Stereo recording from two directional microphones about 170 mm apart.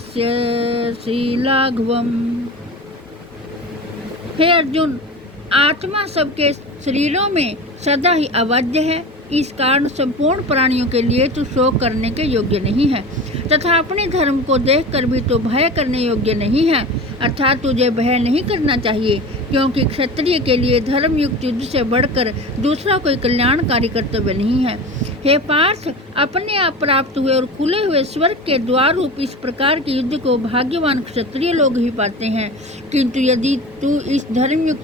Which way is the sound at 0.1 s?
35° right (ahead or behind).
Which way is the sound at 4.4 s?
30° right (ahead or behind).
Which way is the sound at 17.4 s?
40° right (ahead or behind).